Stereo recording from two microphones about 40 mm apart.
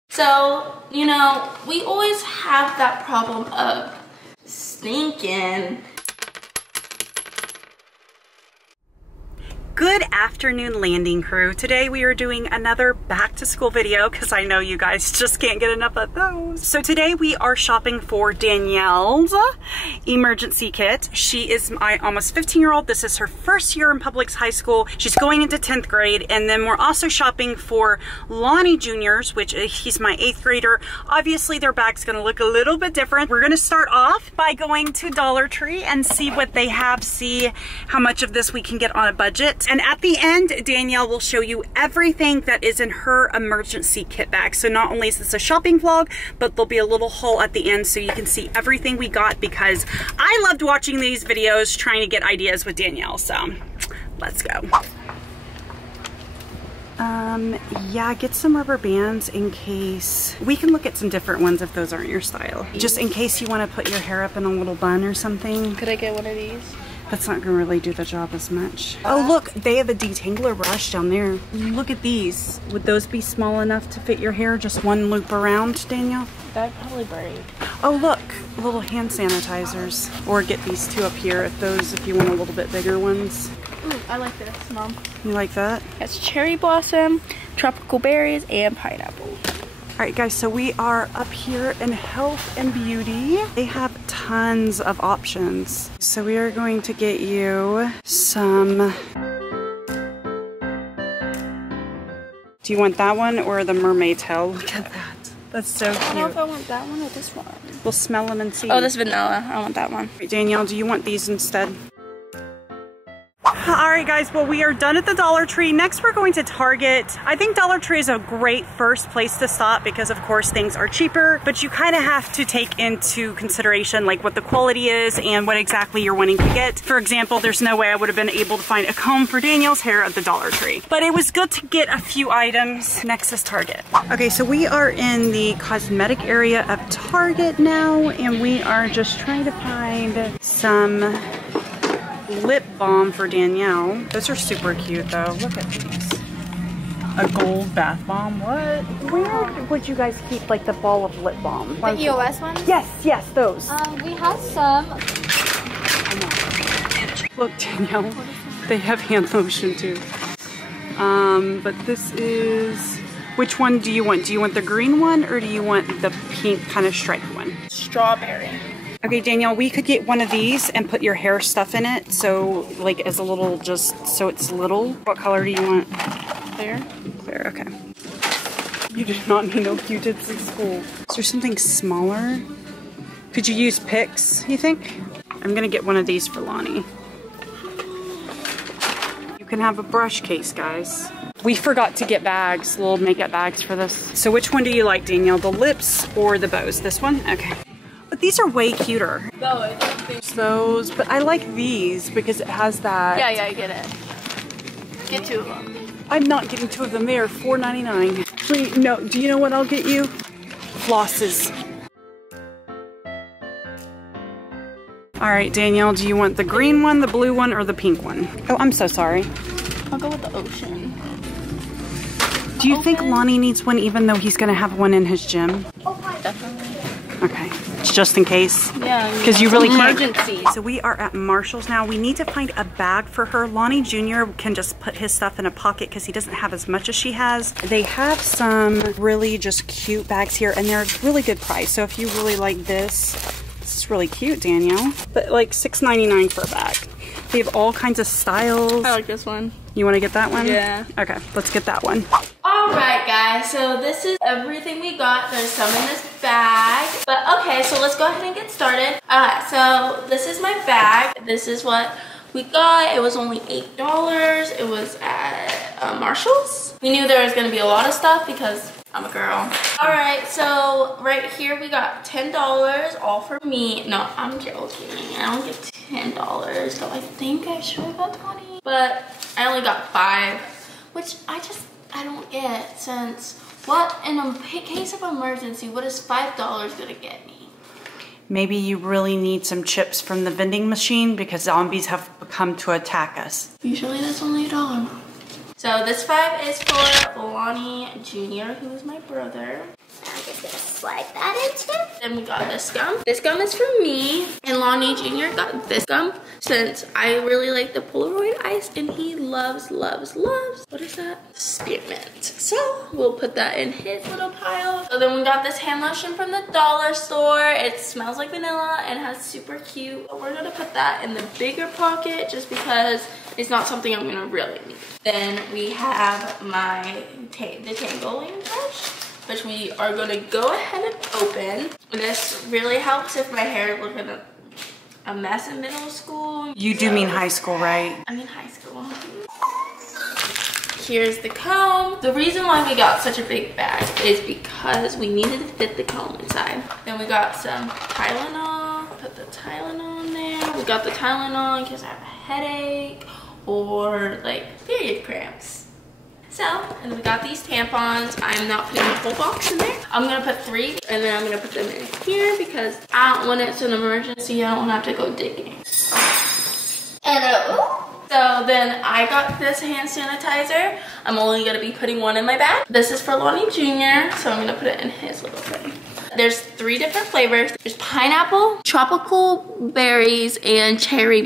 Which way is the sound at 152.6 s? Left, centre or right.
Left.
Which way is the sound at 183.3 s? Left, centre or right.
Centre.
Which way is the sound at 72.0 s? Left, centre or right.
Left.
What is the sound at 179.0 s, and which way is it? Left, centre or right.
A woman's voice, left.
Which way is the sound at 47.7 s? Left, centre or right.
Centre.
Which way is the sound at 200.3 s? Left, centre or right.
Centre.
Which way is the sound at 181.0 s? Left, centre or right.
Centre.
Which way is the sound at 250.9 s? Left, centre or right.
Left.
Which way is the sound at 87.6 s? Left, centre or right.
Right.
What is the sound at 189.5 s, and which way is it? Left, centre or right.
Speech, centre.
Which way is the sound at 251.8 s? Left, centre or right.
Centre.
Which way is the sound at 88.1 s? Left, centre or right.
Right.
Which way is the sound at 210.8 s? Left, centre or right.
Centre.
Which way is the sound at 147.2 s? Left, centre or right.
Centre.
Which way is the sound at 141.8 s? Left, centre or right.
Centre.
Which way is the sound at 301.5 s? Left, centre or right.
Centre.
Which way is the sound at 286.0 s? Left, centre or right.
Centre.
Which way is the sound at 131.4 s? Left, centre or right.
Right.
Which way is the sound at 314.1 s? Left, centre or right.
Centre.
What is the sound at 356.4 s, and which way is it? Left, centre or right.
A woman's voice, centre.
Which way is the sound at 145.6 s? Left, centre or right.
Centre.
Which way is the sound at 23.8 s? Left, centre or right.
Centre.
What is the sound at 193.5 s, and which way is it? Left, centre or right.
Speech, left.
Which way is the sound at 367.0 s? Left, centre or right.
Centre.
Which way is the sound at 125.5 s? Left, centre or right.
Centre.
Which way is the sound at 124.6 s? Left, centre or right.
Centre.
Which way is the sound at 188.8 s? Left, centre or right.
Centre.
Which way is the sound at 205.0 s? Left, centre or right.
Left.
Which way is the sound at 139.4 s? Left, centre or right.
Left.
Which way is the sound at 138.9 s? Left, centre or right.
Left.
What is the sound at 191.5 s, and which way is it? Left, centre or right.
A woman's voice, centre.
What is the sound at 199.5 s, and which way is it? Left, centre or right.
Speech, left.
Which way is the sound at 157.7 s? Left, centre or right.
Centre.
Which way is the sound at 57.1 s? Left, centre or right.
Left.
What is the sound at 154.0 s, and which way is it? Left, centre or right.
A child's voice, centre.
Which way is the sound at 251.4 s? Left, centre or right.
Left.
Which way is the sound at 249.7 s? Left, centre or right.
Left.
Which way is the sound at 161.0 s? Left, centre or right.
Centre.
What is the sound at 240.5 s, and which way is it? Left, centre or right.
Speech, centre.